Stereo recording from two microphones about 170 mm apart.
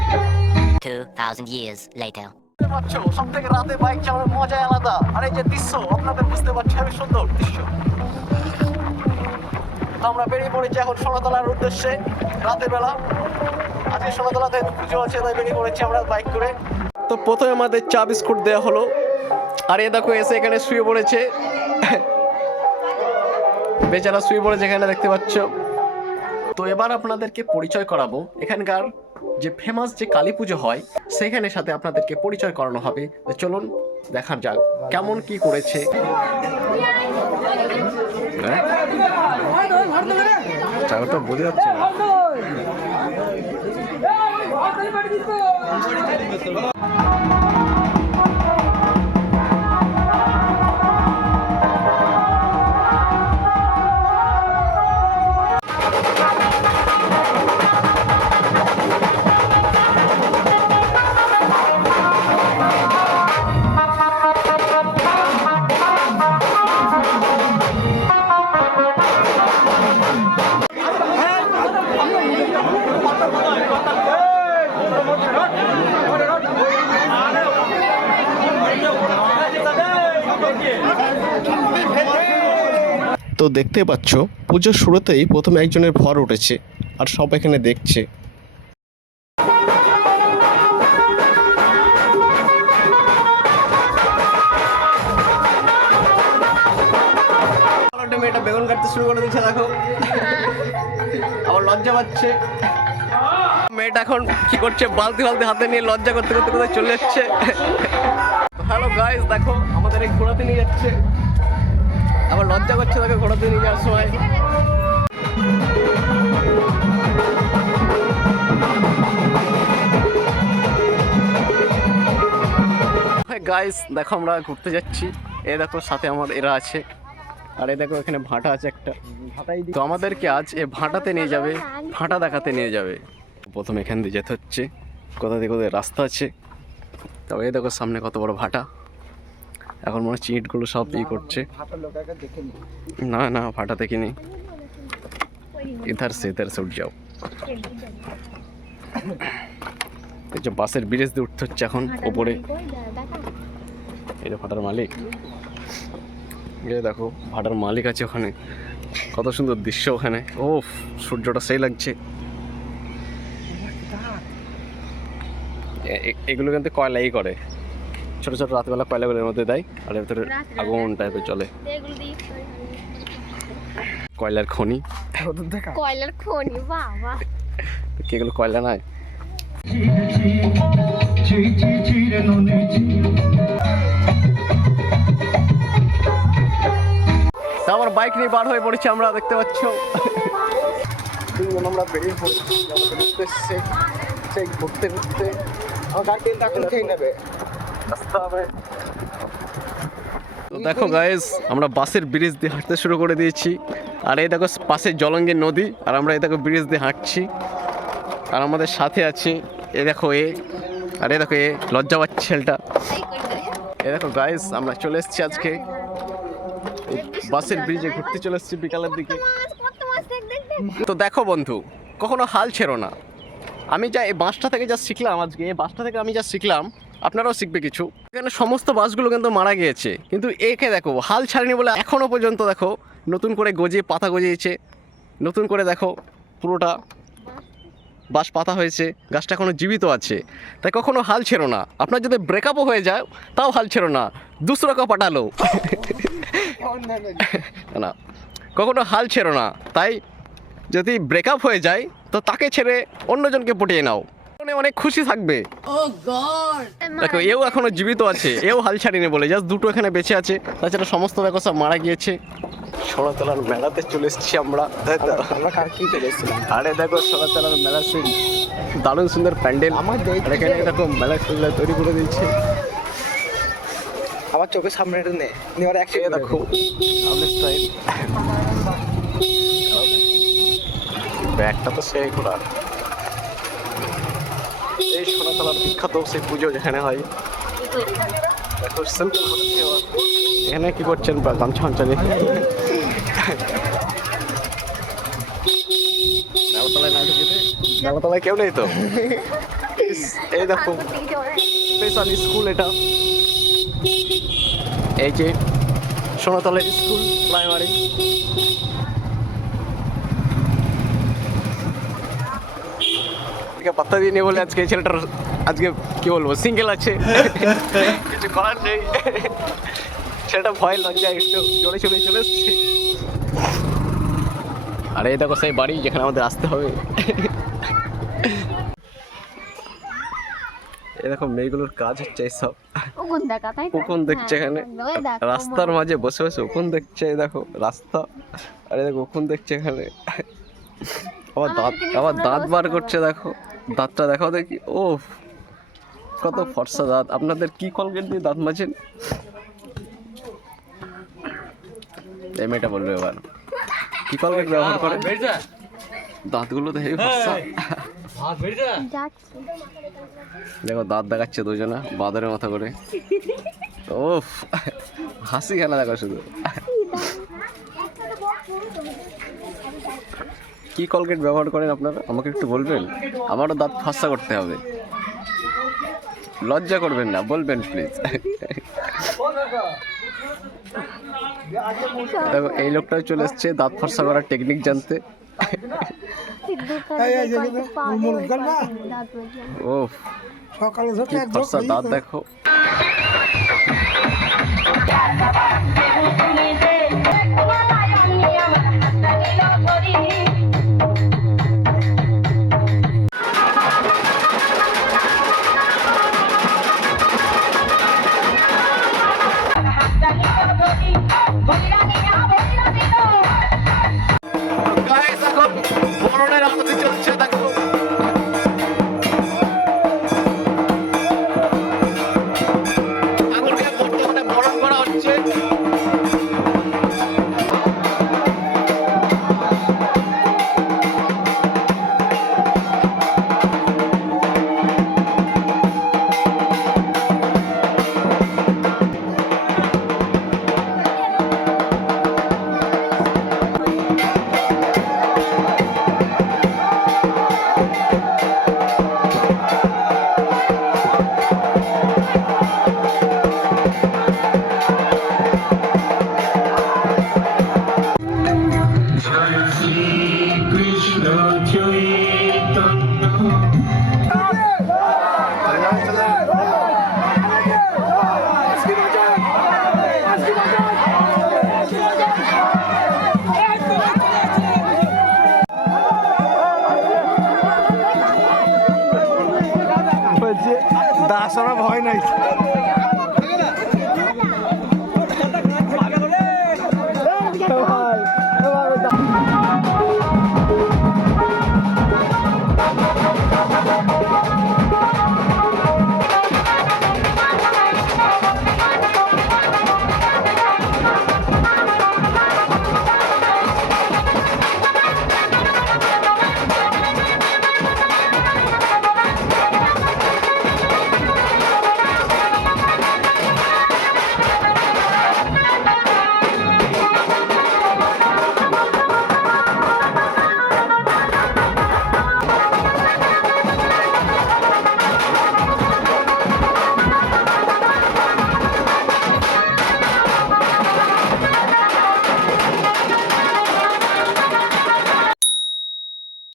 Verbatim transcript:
two thousand years later. সব থেকে রাতে বাইক চালানোর মজাই আলাদা। আর এই যে দৃশ্য আপনাদের বুঝতে পারছি আমি সুন্দর দৃশ্য। তো আমরা বেরিয়ে পড়েছি এখন সোনাতলার উদ্দেশ্যে রাতের বেলা। আজকে সোনাতলাতে পুজো আছে তাই বেরিয়ে পড়েছি আমরা বাইক করে। তো প্রথমে আমাদের চা বিস্কুট দেওয়া হলো আর এ দেখো এসে এখানে শুয়ে পড়েছে, বেচারা শুয়ে পড়েছে এখানে দেখতে পাচ্ছ। তো এবার আপনাদেরকে পরিচয় করাবো এখানকার যে ফেমাস যে কালী পুজো হয় সেখানের সাথে আপনাদেরকে পরিচয় করানো হবে। তো চলুন দেখা যাক কেমন কি করেছে। চাটা বোঝা যাচ্ছে না। তো দেখতে পাচ্ছ পুজোর শুরুতেই প্রথমে একজনের ভর উঠেছে আর সব এখানে দেখছে। মেয়েটা বেগুন কাটতে শুরু করে দিচ্ছে দেখো, আবার লজ্জা পাচ্ছে। মেয়েটা এখন কি করছে বালতি বালতি হাতে নিয়ে লজ্জা করতে করতে কোথায় চলে যাচ্ছে। হ্যালো গাইস দেখো আমাদের এই ঘোড়াতে নিয়ে যাচ্ছে, আবার লজ্জা করছে তাকে ঘোড়াতে নিয়ে যাওয়ার সময়। গাইস দেখো আমরা ঘুরতে যাচ্ছি, এ দেখো সাথে আমার এরা আছে আর এ দেখো এখানে ভাটা আছে একটা। তো আমাদেরকে আজ এ ভাটাতে নিয়ে যাবে, ভাটা দেখাতে নিয়ে যাবে। প্রথমে এখান দিয়ে যেতে হচ্ছে, কোথা দিয়ে কোথায় রাস্তা আছে। তবে এই দেখো সামনে কত বড় ভাটা, এখন মনে হচ্ছে ইটগুলো সব ই করছে। না না ভাটা দেখিনি, ইধার সে ইধার সে উঠ যাও। এই যে বাসের ব্রিজ দিয়ে উঠতে হচ্ছে এখন ওপরে। এটা ভাটার মালিক, এই দেখো ভাটার মালিক আছে ওখানে, কত সুন্দর দৃশ্য ওখানে। ও সূর্যটা সেই লাগছে। এগুলো কিন্তু কয়লাই করে, ছোট ছোট রাতবেলা কয়লাগুলোর মধ্যে দেয় আর এর ভিতরে আগুন টাইপের চলে। কয়লার খনি, কয়লার খনি বাবা, কি এগুলো কয়লা নয়? আমার বাইক নিয়ে বার হয়ে পড়েছি আমরা, দেখতে পাচ্ছ আমরা বেরিয়ে পড়েছি সেই ঘুরতে ঘুরতে। তো দেখো গাইস আমরা বাসের ব্রিজ দিয়ে হাঁটতে শুরু করে দিয়েছি আর এই দেখো পাশে জলঙ্গির নদী আর আমরা এই দেখো ব্রিজ দিয়ে হাঁটছি। আর আমাদের সাথে আছে এ দেখো এ, আর এ দেখো এ লজ্জা পাচ্ছে ছেলেটা। এ দেখো গাইস আমরা চলে এসেছি আজকে বাসের ব্রিজে ঘুরতে চলে এসেছি বিকালের দিকে। তো দেখো বন্ধু কখনো হাল ছেড়ো না। আমি যা এই বাসটা থেকে যা শিখলাম আজকে, এই বাসটা থেকে আমি যা শিখলাম আপনারাও শিখবে কিছু। এখানে সমস্ত বাসগুলো কিন্তু মারা গিয়েছে, কিন্তু একে দেখো হাল ছাড়েনি বলে এখনও পর্যন্ত দেখো নতুন করে গজিয়ে পাতা গজিয়েছে, নতুন করে দেখো পুরোটা বাস পাতা হয়েছে, গাছটা এখনও জীবিত আছে। তাই কখনো হাল ছেড়ো না। আপনার যদি ব্রেকআপও হয়ে যায় তাও হাল ছেড়ো না, দুসরা কা পাঠালো না, কখনো হাল ছেড়ো না। তাই যদি ব্রেকআপ হয়ে যায় তো তাকে ছেড়ে অন্যজনকে পটিয়ে নাও, অনেক খুশি থাকবে। দেখো এও এখনো জীবিত আছে, এও হাল ছাড়িনি বলে জাস্ট দুটো এখানে বেঁচে আছে, তাছাড়া সমস্ত দেখো সব মারা গিয়েছে। সোনাতলার মেলাতে চলে এসেছি আমরা, আরে দেখো সোনাতলার মেলা সেই দারুণ সুন্দর প্যান্ডেল, এখানে দেখো মেলা তৈরি করে দিয়েছে। আমার চোখের সামনে দেখো ব্যাগটা তো সেই ঘোরার। এই সোনাতলার বিখ্যাত সেই পুজো যেখানে হয়। এখানে কি করছেন গামছা গামছা নিয়ে? নাগরতলায় কেউ নেই তো। এই দেখো স্পেশাল স্কুল এটা, এই যে সোনাতলা স্কুল প্রাইমারি। পাত্তা দিয়ে নিয়ে বলে আজকে ছেলেটার আজকে কি বলবো সিঙ্গেল আছে, কিছু করার নেই। ছেলেটা ভয় লজ্জায় একটু জোরে চলে চলে এসছে। আর এই দেখো সেই বাড়ি যেখানে আমাদের আসতে হবে। এই দেখো মেয়েগুলোর কাজ হচ্ছে এইসব, উকুন দেখছে এখানে রাস্তার মাঝে বসে বসে উকুন দেখছে। এই দেখো রাস্তা, আর এই দেখো উকুন দেখছে এখানে। আবার দাঁত আবার দাঁত বার করছে, দেখো দাঁতটা দেখাও দেখি। ও কত ফর্সা দাঁত। আপনাদের কি কলগেট দিয়ে দাঁত মাজেন? এই মেয়েটা বলবে এবার কি কলগেট ব্যবহার করে। দাঁতগুলো তো হেভি ফর্সা। দেখো দাঁত দেখাচ্ছে দুজনা বাঁদরের মতো করে। ও হাসি খেলা দেখো শুধু। কি কলগেট ব্যবহার করেন আপনারা আমাকে একটু বলবেন? আমারও দাঁত ফর্সা করতে হবে, লজ্জা করবেন না, বলবেন প্লিজ। দেখো এই লোকটাও চলে এসছে দাঁত ফর্সা করার টেকনিক জানতে। ও কি ফর্সা দাঁত দেখো। দাসরা ভয় নাই।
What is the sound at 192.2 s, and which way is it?
Speech, 55° left (ahead or behind).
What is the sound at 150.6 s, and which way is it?
Speech, 10° left (ahead or behind).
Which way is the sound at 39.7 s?
60° right (ahead or behind).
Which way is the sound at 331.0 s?
10° right (ahead or behind).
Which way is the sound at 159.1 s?
5° left (ahead or behind).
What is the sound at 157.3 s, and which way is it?
Speech, 35° left (ahead or behind).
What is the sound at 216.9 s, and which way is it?
Music, 15° left (ahead or behind).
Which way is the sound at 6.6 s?
10° right (ahead or behind).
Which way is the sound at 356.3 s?
5° right (ahead or behind).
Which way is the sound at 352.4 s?
25° right (ahead or behind).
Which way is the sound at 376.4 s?
Centre (ahead or behind).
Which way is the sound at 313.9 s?
5° right (ahead or behind).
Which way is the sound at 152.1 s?
30° left (ahead or behind).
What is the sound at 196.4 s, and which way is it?
Speech, 55° left (ahead or behind).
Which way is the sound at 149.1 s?
5° left (ahead or behind).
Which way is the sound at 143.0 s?
10° left (ahead or behind).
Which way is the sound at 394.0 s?
90° left.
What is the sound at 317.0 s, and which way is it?
Speech, centre (ahead or behind).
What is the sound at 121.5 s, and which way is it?
Music, 40° left (ahead or behind).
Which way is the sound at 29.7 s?
10° left (ahead or behind).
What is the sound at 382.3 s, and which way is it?
Speech, 15° right (ahead or behind).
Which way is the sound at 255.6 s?
Centre (ahead or behind).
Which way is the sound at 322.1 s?
10° right (ahead or behind).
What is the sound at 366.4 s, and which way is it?
Speech, 5° right (ahead or behind).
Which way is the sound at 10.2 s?
5° right (ahead or behind).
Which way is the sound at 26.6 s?
10° left (ahead or behind).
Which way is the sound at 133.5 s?
Centre (ahead or behind).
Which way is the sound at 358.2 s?
60° left (ahead or behind).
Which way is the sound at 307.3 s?
25° right (ahead or behind).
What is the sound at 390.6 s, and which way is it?
Speech, 60° left (ahead or behind).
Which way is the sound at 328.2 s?
45° left (ahead or behind).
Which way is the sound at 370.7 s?
15° right (ahead or behind).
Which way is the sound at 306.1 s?
5° right (ahead or behind).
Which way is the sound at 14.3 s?
5° right (ahead or behind).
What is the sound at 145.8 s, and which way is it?
Speech, 15° left (ahead or behind).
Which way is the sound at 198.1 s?
10° left (ahead or behind).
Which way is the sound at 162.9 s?
90° left.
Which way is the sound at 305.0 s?
10° left (ahead or behind).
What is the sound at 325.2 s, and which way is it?
Speech, 45° left (ahead or behind).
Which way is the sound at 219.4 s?
60° left (ahead or behind).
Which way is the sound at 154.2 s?
40° left (ahead or behind).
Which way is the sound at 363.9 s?
10° right (ahead or behind).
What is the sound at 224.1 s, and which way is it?
Speech, 10° right (ahead or behind).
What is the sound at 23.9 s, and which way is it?
A man's voice, centre (ahead or behind).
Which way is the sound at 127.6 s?
35° right (ahead or behind).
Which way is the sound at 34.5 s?
10° left (ahead or behind).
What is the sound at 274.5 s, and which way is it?
Speech, 65° left (ahead or behind).